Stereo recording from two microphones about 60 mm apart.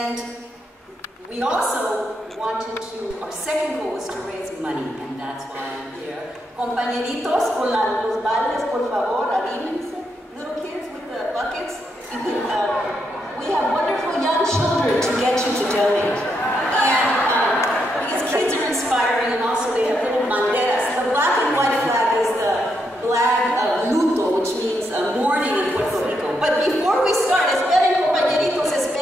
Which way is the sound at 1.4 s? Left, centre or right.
Centre.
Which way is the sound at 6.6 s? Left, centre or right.
Centre.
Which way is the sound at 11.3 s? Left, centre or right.
Centre.